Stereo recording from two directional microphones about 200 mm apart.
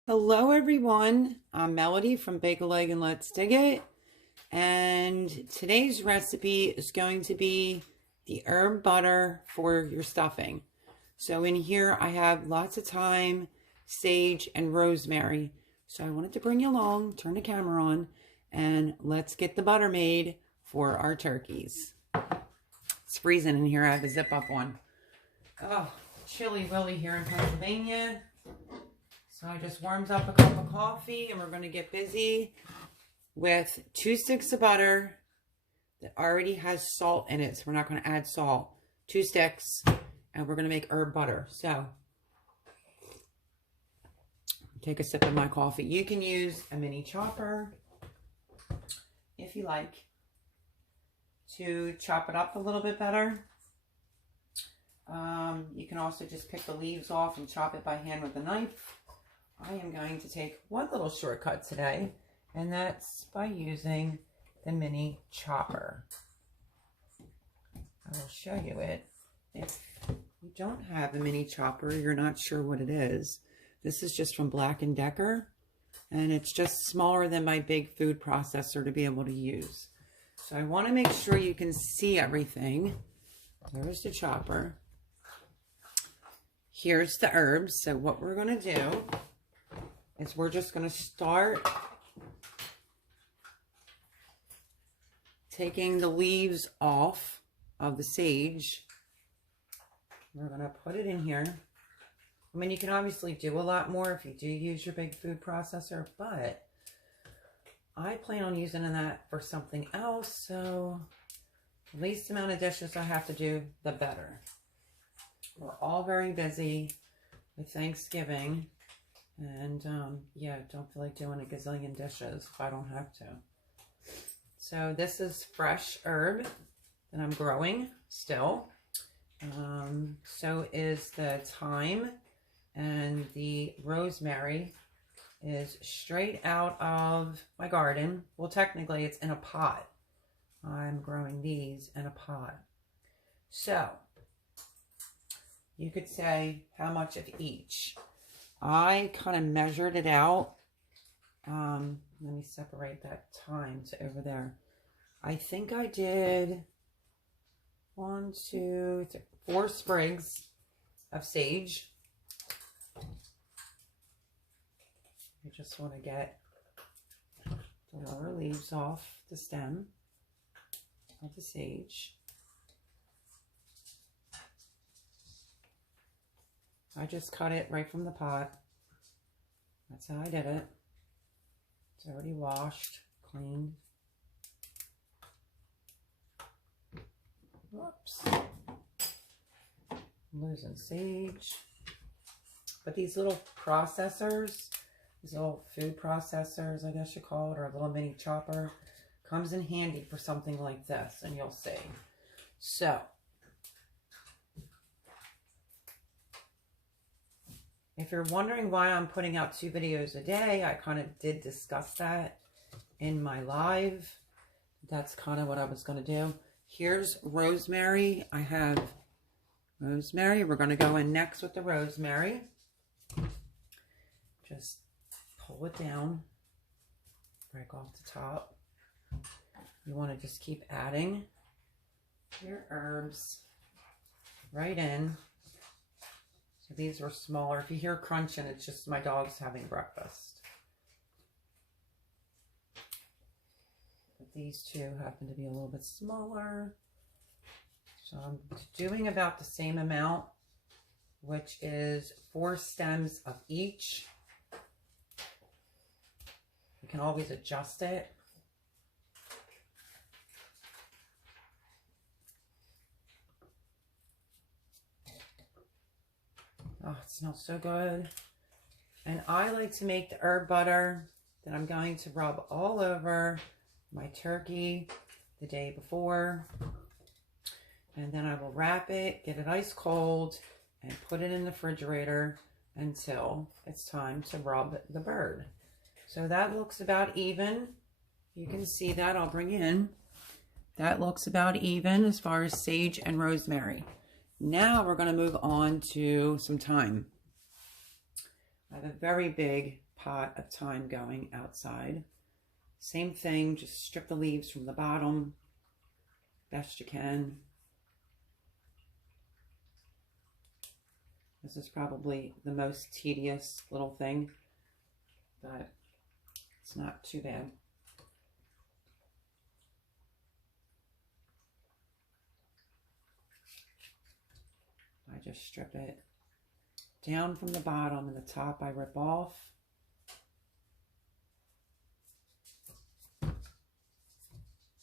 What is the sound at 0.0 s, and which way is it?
Speech, 30° right (ahead or behind).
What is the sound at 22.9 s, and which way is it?
Speech, 50° right (ahead or behind).